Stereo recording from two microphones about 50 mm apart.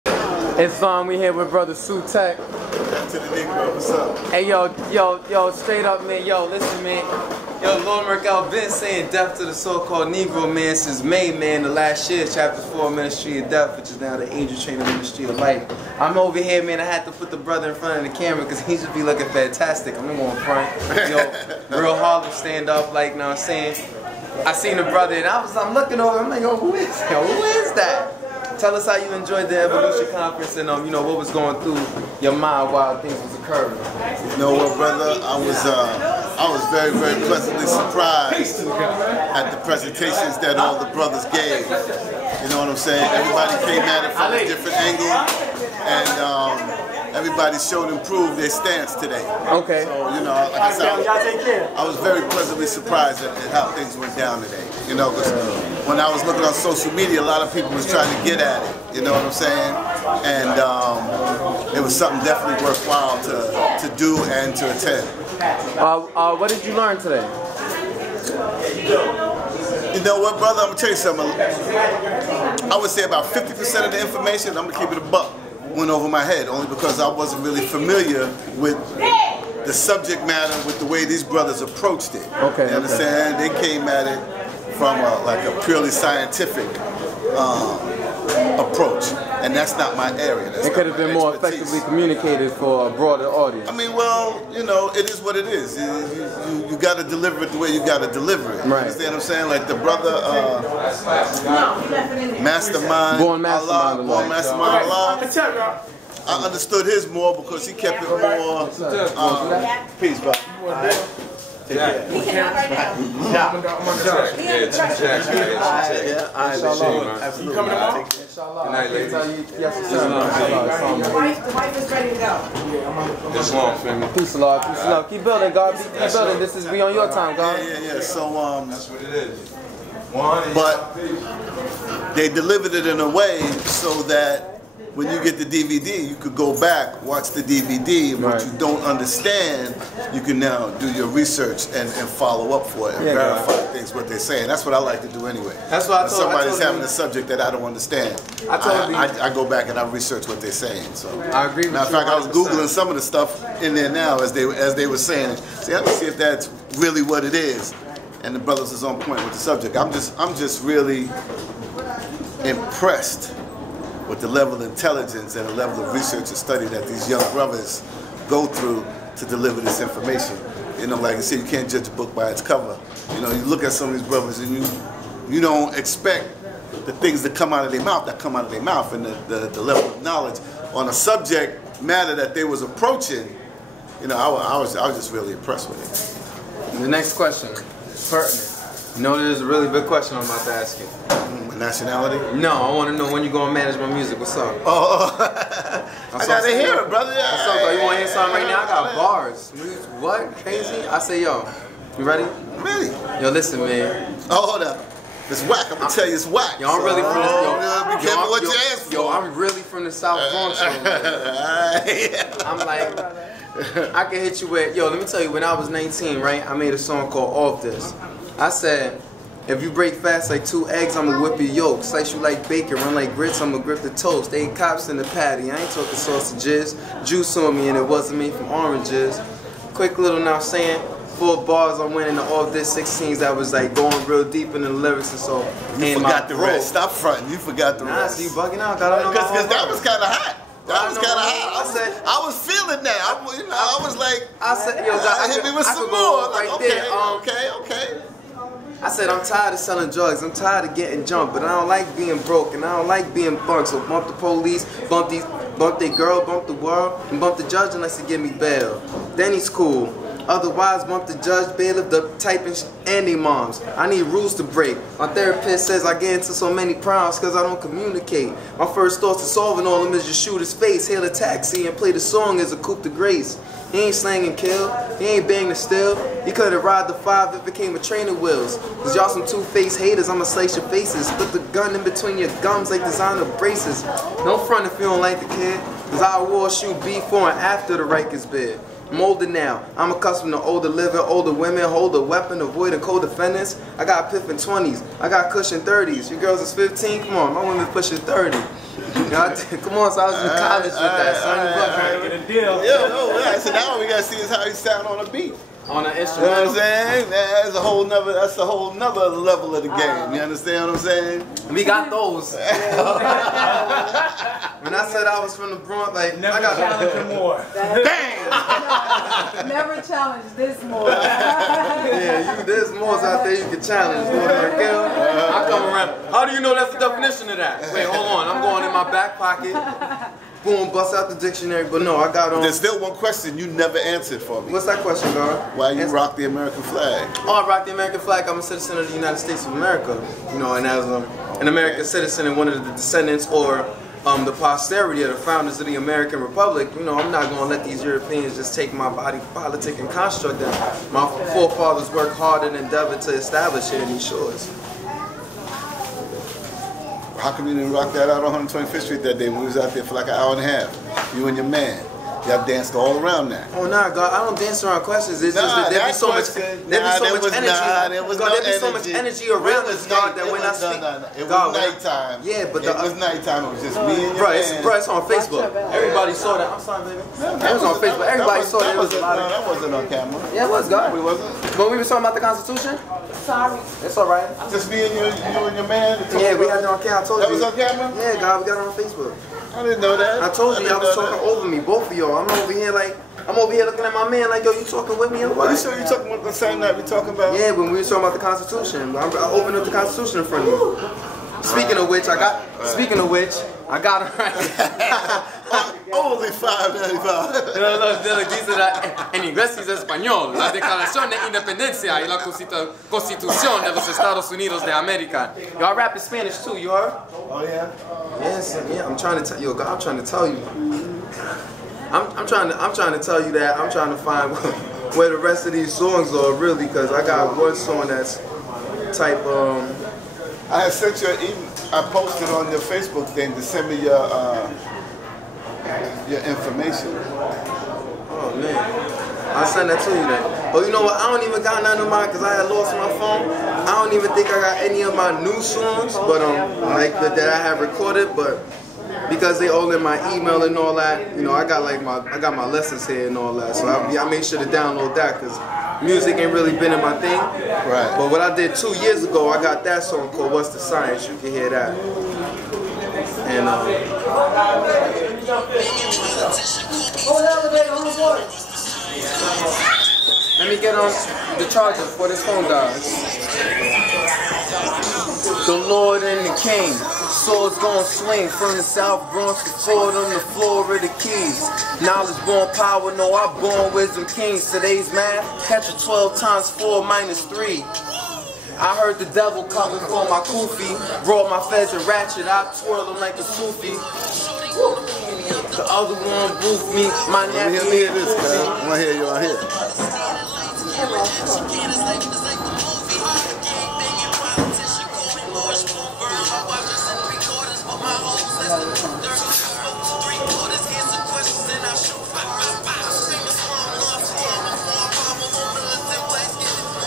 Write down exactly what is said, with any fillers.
It's fun. We here with brother Su-Tech. To the Negro. What's up? Hey yo, yo, yo, straight up, man. Yo, listen, man. Yo, Lord Merkel been saying death to the so-called Negro, man, since May, man. The last year, chapter four, Ministry of Death, which is now the Angel Trainer Ministry of Life. I'm over here, man. I had to put the brother in front of the camera because he should be looking fantastic. I'm going front. Yo, real Harlem stand up, like, you know what I'm saying? I seen the brother and I was, I'm looking over. I'm like, yo, who is that? Yo, who is that? Tell us how you enjoyed the Evolution Conference and um, you know, what was going through your mind while things was occurring. You know what, brother? I was uh, I was very, very pleasantly surprised at the presentations that all the brothers gave. You know what I'm saying? Everybody came at it from a different angle, and um, everybody showed and proved their stance today. Okay. So, you know, like I said, I was, I was very pleasantly surprised at, at how things went down today. You know, because when I was looking on social media, a lot of people was trying to get at it. You know what I'm saying? And um, it was something definitely worthwhile to to do and to attend. Uh, uh, what did you learn today? You know what, brother? I'm gonna tell you something. I would say about fifty percent of the information, I'm gonna keep it a buck, went over my head, only because I wasn't really familiar with the subject matter, with the way these brothers approached it. Okay. You understand? Okay. They came at it from a, like a purely scientific um, approach, and that's not my area. That's it could have been more effectively communicated for a broader audience. I mean, well, you know, it is what it is. You, you, you got to deliver it the way you got to deliver it. You right. understand what I'm saying? Like the brother, uh, Mastermind, Born Mastermind, Allah, Born Mastermind Allah. I understood his more because he kept it more. Um, peace, bro. Yeah. He cannot right now. Absolutely. You coming tomorrow? Inshallah. Good night, ladies. Yes, sir. The wife, the wife is ready to go. It's long, family. Peace, Lord. Peace, love. Keep building, God. Keep building. This is we on your time, God. Yeah, yeah, yeah. So, um. That's what it is. But they delivered it in a way so that when you get the D V D, you could go back, watch the D V D, and what right. you don't understand, you can now do your research and, and follow up for it and yeah, verify right. things, what they're saying. That's what I like to do anyway. That's what I told, somebody's I told having you. a subject that I don't understand, I, told I, I, I go back and I research what they're saying. So I agree with Matter of fact, I was Googling some of the stuff in there now as they, as they were saying. See, I can see if that's really what it is. And the brothers is on point with the subject. I'm just, I'm just really impressed with the level of intelligence and the level of research and study that these young brothers go through to deliver this information. You know, like I said, you can't judge a book by its cover. You know, you look at some of these brothers and you you don't expect the things that come out of their mouth that come out of their mouth, and the, the, the level of knowledge on a subject matter that they was approaching. You know, I, I was I was just really impressed with it. And the next question, pertinent. You know, there's a really big question I'm about to ask you. Nationality? No, I want to know when you gonna manage my music. What's up? Oh, I gotta hear it, brother. Yeah. What's up, bro? You want to hear something right now? I got bars. What? Crazy? I say, yo, you ready? I'm ready. Yo, listen, man. Oh, hold up. It's whack. I'm gonna I'm, tell you, it's whack. Yo, I'm really from the. Yo, yo, be careful yo, what yo, you ask for. Yo, I'm really from the South Bronx. So, I'm like, I can hit you with. Yo, let me tell you. When I was nineteen, right, I made a song called "Off This." I said, if you break fast like two eggs, I'ma whip your yolk. Slice you like bacon, run like grits, I'ma grip the toast. They ain't cops in the patty, I ain't talking sausages. Juice on me and it wasn't made from oranges. Quick little now saying, four bars I'm winning the Off This sixteens that was like going real deep in the lyrics and so. You forgot the rest, stop fronting, you forgot the rest. Nah, so you bugging out, because that was kind of hot. That was kind of hot. I, said, I was feeling that. I, you know, I was like, I said, yo, God, I hit me with some more. Like, right okay, there. Um, okay, okay. I said, I'm tired of selling drugs, I'm tired of getting jumped, but I don't like being broke, and I don't like being bunked, so bump the police, bump these, bump their girl, bump the world, and bump the judge unless he give me bail. Then he's cool. Otherwise, bump the judge, bailiff, the type, and they moms. I need rules to break. My therapist says I get into so many problems because I don't communicate. My first thoughts to solving all of them is just shoot his face, hail a taxi, and play the song as a The greats. He ain't slang and kill. He ain't bang the still. He could've ride the five if it came with trainer wheels. Cause y'all some two-faced haters, I'ma slice your faces. Put the gun in between your gums like designer braces. Don't front if you don't like the kid. Cause I will shoot before and after the Rikers bid. I'm older now. I'm accustomed to older living, older women, hold a weapon, avoiding co-defendants. I got piff in twenties. I got cushion thirties. Your girls is fifteen? Come on, my women pushing thirty. You know, come on, so I was in college with that, son. You right, trying to get a deal. Yo, no, yeah. So now what we gotta see is how he sound on a beat. On an instrument. You know what I'm saying? That's a whole nother. That's a whole nother level of the game. You understand what I'm saying? We got those. When I said I was from the Bronx, like never I got challenge him more. Bam! No, never challenge this more. Yeah, you there's more out there you can challenge. Uh, I come around. How do you know that's the definition of that? Wait, hold on. I'm going in my back pocket. Boom, bust out the dictionary, but no, I got on. There's still one question you never answered for me. What's that question, Gar? Why you Answer. rock the American flag? Oh, I rock the American flag. I'm a citizen of the United States of America. You know, and as um, an American citizen and one of the descendants or um, the posterity of the founders of the American Republic, you know, I'm not going to let these Europeans just take my body politic and construct them. My forefathers worked hard and endeavored to establish here in these shores. How come you didn't rock that out on one twenty-fifth Street that day when we was out there for like an hour and a half? You and your man. Y'all danced all around that. Oh, nah, God, I don't dance around questions. It's nah, just that there be so much, there nah, be so much was, energy. Nah, there was God, no there be energy. so much energy around us, God, that when I speak. No, no, no. It God, was nighttime. Yeah, but the, it was nighttime. It was just me and your bro, man. It's, bro, it's on Facebook. Everybody saw that. I'm sorry, baby. No, it was on Facebook. Everybody saw that. It was a lot of. That wasn't on camera. Yeah, it was, God. We wasn't. But we were talking about the Constitution? Sorry. It's all right. Just me and you, you and your man? Yeah, we had it on camera. I told you. That was on camera? Yeah, God, we got it on Facebook. I didn't know that. I told you y'all was talking that. over me, both of y'all. I'm over here like, I'm over here looking at my man like, yo, you talking with me or what? Are you sure you talking about the same night we talking about? Yeah, when we were talking about the Constitution. I opened up the Constitution in front of you. Speaking of which, I got, right. speaking of which, I got it right. Only five ninety-five. No, no, no, dice en inglés dice español. La Declaración de Independencia y la Constitución de los Estados Unidos de América. Y'all rap in Spanish too, you heard? Oh yeah. Yes, yeah. I'm trying to tell you, I'm trying to tell you. I'm, I'm trying to, I'm trying to tell you that I'm trying to find where the rest of these songs are really, because I got one song that's type um. I had sent you an email. I posted on your Facebook thing to send me your uh, your information. Oh man, I'll send that to you then. Oh, you know what? I don't even got none of mine because I had lost my phone. I don't even think I got any of my new songs, but um, like the, that I have recorded. But because they all in my email and all that, you know, I got like my I got my lessons here and all that. So I, I made sure to download that because music ain't really been in my thing. Right. But what I did two years ago, I got that song called What's the Science? You can hear that. And um let me get on the charger before this phone dies. The Lord and the King, swords gonna swing from the South Bronx to Fordham, the Florida Keys. Knowledge born power, no, I born wisdom kings. Today's math, catch a twelve times four minus three. I heard the devil coming for my kufi. Roll my fez and ratchet, I twirl them like a Sufi. The other one roof me, my nephew. Let me hear this, man. I want to hear you on here.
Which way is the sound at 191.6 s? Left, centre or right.
Centre.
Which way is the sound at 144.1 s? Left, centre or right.
Centre.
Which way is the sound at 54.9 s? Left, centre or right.
Centre.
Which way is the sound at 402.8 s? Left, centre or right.
Left.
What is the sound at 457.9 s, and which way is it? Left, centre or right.
A man's voice, centre.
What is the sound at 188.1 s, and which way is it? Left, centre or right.
A man's voice, left.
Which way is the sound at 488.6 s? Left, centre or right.
Left.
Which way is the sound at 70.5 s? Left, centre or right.
Centre.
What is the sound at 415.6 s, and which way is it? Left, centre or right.
Speech, left.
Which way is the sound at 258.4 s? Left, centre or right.
Centre.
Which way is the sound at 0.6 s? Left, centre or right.
Right.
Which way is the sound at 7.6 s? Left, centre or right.
Centre.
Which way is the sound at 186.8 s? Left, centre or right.
Left.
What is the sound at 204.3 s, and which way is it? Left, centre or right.
A man's voice, centre.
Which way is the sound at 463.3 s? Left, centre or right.
Centre.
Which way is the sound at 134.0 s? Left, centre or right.
Centre.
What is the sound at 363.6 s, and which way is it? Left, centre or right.
A man's voice, centre.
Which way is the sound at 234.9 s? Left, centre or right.
Centre.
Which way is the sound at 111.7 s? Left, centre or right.
Left.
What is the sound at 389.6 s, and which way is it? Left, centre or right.
A man's voice, centre.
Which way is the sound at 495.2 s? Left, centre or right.
Right.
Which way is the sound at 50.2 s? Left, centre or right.
Centre.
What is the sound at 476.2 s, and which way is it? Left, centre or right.
Music, right.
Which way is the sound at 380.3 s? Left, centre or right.
Left.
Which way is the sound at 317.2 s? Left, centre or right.
Left.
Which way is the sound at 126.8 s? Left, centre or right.
Right.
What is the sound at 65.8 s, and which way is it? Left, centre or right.
Speech, right.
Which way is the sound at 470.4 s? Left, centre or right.
Left.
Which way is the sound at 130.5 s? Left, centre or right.
Centre.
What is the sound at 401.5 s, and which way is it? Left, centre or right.
Speech, left.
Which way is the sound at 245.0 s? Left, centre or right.
Centre.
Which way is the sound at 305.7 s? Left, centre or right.
Left.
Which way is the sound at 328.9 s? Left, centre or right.
Left.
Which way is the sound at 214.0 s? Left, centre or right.
Centre.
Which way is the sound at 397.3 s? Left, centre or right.
Left.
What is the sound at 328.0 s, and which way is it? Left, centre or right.
A man's voice, centre.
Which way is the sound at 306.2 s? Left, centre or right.
Centre.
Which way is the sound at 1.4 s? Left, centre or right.
Right.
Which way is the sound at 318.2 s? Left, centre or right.
Centre.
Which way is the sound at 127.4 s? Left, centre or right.
Centre.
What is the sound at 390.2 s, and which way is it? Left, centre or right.
Speech, left.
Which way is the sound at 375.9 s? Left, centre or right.
Centre.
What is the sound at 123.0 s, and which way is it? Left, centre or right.
A man's voice, centre.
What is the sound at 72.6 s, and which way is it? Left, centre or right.
A man's voice, centre.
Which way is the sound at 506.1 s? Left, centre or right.
Right.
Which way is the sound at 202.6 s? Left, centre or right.
Centre.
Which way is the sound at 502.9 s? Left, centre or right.
Right.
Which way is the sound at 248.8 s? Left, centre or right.
Centre.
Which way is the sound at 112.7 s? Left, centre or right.
Centre.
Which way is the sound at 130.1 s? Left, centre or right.
Centre.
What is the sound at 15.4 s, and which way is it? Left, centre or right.
A man's voice, centre.